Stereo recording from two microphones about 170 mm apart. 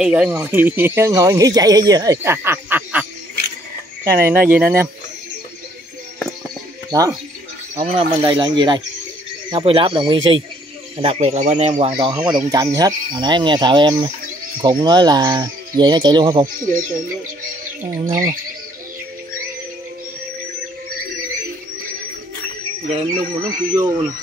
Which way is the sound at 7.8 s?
40° right (ahead or behind).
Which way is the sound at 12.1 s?
25° right (ahead or behind).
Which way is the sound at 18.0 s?
20° right (ahead or behind).